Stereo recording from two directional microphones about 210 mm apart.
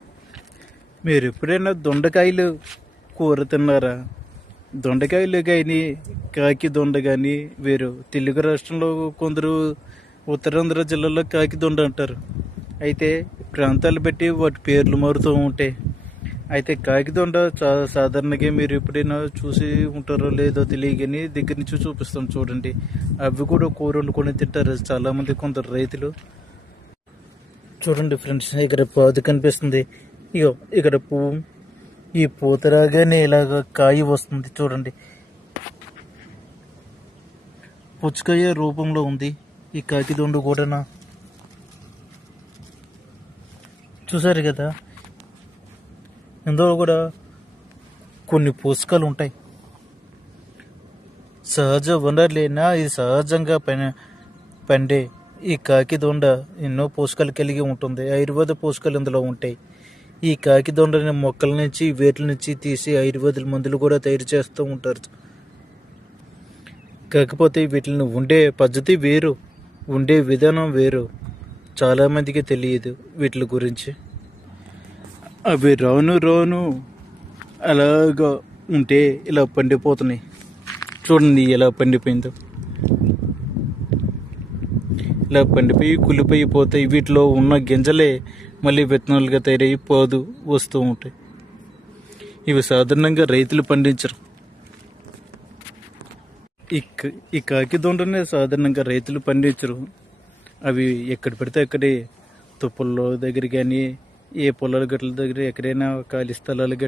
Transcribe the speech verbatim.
మీరు ఎప్పుడైనా దొండకాయలు కూర తిన్నారా? దొండకాయలు కానీ కాకి దొండ కానీ వేరు. తెలుగు రాష్ట్రంలో కొందరు ఉత్తరాంధ్ర జిల్లాలో కాకి దొండ అంటారు. అయితే ప్రాంతాలు బట్టి వాటి పేర్లు మారుతూ ఉంటాయి. అయితే కాకి దొండ చా సాధారణంగా మీరు ఎప్పుడైనా చూసి ఉంటారో లేదో తెలియని దగ్గర నుంచి చూపిస్తాం చూడండి. అవి కూడా కూర వండుకొని తింటారు చాలామంది కొందరు రైతులు. చూడండి ఫ్రెండ్స్, ఇక్కడ పాదు కనిపిస్తుంది. ఇగో ఇక్కడ పువ్వు, ఈ పూత రాగానే ఇలాగ కాయ వస్తుంది చూడండి. పుచ్చకాయ రూపంలో ఉంది ఈ కాకి దొండ కూడా. చూసారు కదా, ఇందులో కూడా కొన్ని పోషకాలు ఉంటాయి. సహజ వనరులైనా ఇది సహజంగా పని పండే ఈ కాకి దొండ ఎన్నో పోషకాలు కలిగి ఉంటుంది. ఆయుర్వేద పోషకాలు ఇందులో ఉంటాయి. ఈ కాకి దొండని మొక్కల నుంచి వేట్ల నుంచి తీసి ఆయుర్వేద మందులు కూడా తయారు చేస్తూ ఉంటారు. కాకపోతే వీటిని ఉండే పద్ధతి వేరు, ఉండే విధానం వేరు. చాలామందికి తెలియదు వీటి గురించి. అవి రాను రాను అలాగా ఉంటే ఇలా పండిపోతున్నాయి. చూడండి ఎలా పండిపోయిందో. ఇలా పండిపోయి కులిపోయి పోతాయి. వీటిలో ఉన్న గింజలే మళ్ళీ విత్తనాలుగా తయారయ్యి పాదు వస్తూ ఉంటాయి. ఇవి సాధారణంగా రైతులు పండించరు. ఈ ఈ కాకి దొండనే సాధారణంగా రైతులు పండించరు. అవి ఎక్కడ పడితే అక్కడే తుప్పల్లో దగ్గర కానీ ఏ పొలాల గట్ల దగ్గర ఎక్కడైనా ఖాళీ స్థలాలు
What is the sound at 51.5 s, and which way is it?
Speech, centre (ahead or behind).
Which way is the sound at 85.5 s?
Centre (ahead or behind).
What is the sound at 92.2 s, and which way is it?
Speech, centre (ahead or behind).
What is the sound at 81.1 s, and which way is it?
Speech, centre (ahead or behind).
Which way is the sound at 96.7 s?
Centre (ahead or behind).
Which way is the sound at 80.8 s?
15° left (ahead or behind).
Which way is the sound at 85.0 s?
Centre (ahead or behind).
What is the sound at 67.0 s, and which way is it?
Speech, centre (ahead or behind).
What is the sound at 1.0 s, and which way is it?
A man's voice, centre (ahead or behind).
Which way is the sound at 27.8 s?
15° left (ahead or behind).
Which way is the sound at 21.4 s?
Centre (ahead or behind).